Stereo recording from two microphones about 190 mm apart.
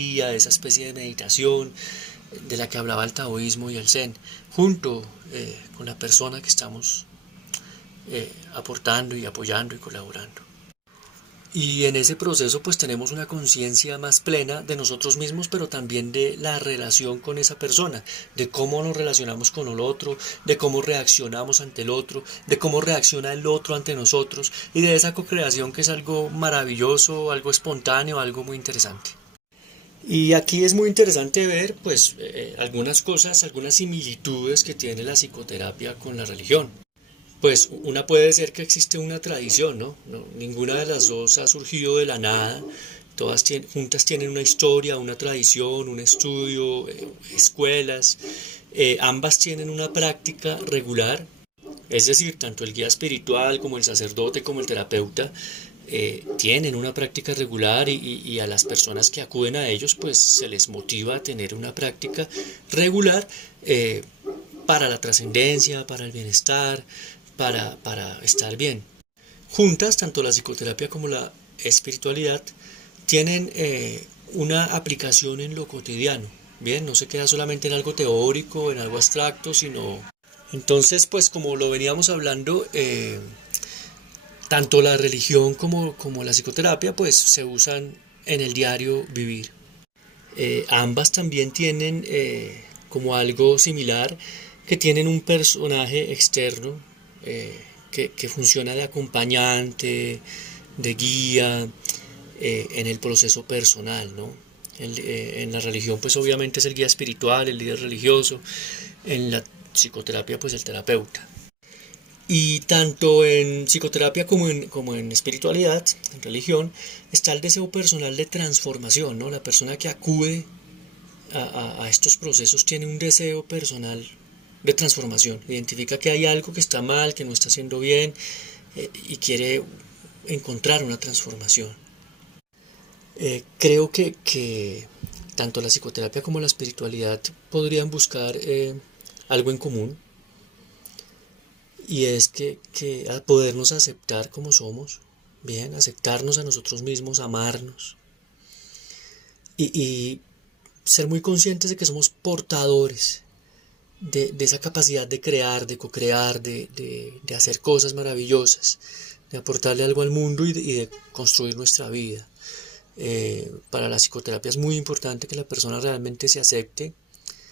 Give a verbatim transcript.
esa especie de meditación de la que hablaba el taoísmo y el zen, junto eh, con la persona que estamos eh, aportando y apoyando y colaborando. Y en ese proceso pues tenemos una conciencia más plena de nosotros mismos, pero también de la relación con esa persona, de cómo nos relacionamos con el otro, de cómo reaccionamos ante el otro, de cómo reacciona el otro ante nosotros, y de esa co-creación que es algo maravilloso, algo espontáneo, algo muy interesante. Y aquí es muy interesante ver pues eh, algunas cosas, algunas similitudes que tiene la psicoterapia con la religión. Pues una puede ser que existe una tradición, ¿no? No, ninguna de las dos ha surgido de la nada, todas tienen, juntas tienen una historia, una tradición, un estudio, eh, escuelas, eh, ambas tienen una práctica regular, es decir, tanto el guía espiritual como el sacerdote como el terapeuta eh, tienen una práctica regular y, y, y a las personas que acuden a ellos pues se les motiva a tener una práctica regular eh, para la trascendencia, para el bienestar, Para, para estar bien. Juntas, tanto la psicoterapia como la espiritualidad tienen eh, una aplicación en lo cotidiano. Bien, no se queda solamente en algo teórico, en algo abstracto, sino... Entonces, pues como lo veníamos hablando, eh, tanto la religión como, como la psicoterapia pues se usan en el diario vivir. Eh, ambas también tienen eh, como algo similar, que tienen un personaje externo, Eh, que, que funciona de acompañante, de guía eh, en el proceso personal, ¿no? El, eh, en la religión pues obviamente es el guía espiritual, el líder religioso, en la psicoterapia pues el terapeuta. Y tanto en psicoterapia como en, como en espiritualidad, en religión, está el deseo personal de transformación, ¿no? La persona que acude a, a, a estos procesos tiene un deseo personal de transformación, identifica que hay algo que está mal, que no está haciendo bien eh, y quiere encontrar una transformación. Eh, creo que, que tanto la psicoterapia como la espiritualidad podrían buscar eh, algo en común, y es que, que al podernos aceptar como somos, bien, aceptarnos a nosotros mismos, amarnos y, y ser muy conscientes de que somos portadores De, de esa capacidad de crear, de co-crear, de, de, de hacer cosas maravillosas, de aportarle algo al mundo y de, y de construir nuestra vida. Eh, para la psicoterapia es muy importante que la persona realmente se acepte,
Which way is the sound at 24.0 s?
20° right (ahead or behind).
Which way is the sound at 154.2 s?
35° right (ahead or behind).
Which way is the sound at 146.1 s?
35° right (ahead or behind).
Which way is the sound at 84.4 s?
50° right (ahead or behind).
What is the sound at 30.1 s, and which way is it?
Speech, 15° right (ahead or behind).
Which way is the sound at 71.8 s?
45° right (ahead or behind).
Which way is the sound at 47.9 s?
45° right (ahead or behind).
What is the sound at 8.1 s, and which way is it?
Speech, 20° right (ahead or behind).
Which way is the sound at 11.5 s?
20° right (ahead or behind).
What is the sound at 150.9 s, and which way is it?
Speech, 40° right (ahead or behind).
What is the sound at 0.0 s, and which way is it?
Speech, 30° right (ahead or behind).